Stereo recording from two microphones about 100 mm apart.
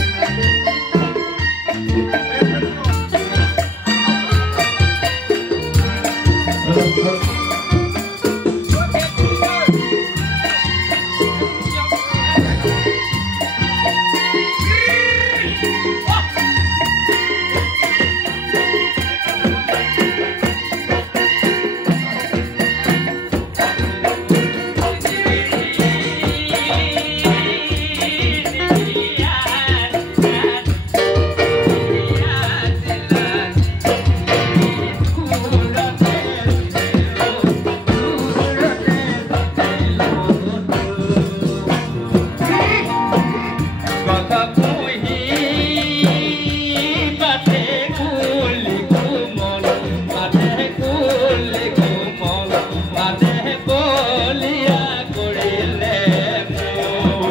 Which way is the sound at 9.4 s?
25° left (ahead or behind).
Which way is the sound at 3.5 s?
15° left (ahead or behind).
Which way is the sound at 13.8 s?
15° left (ahead or behind).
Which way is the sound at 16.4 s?
25° right (ahead or behind).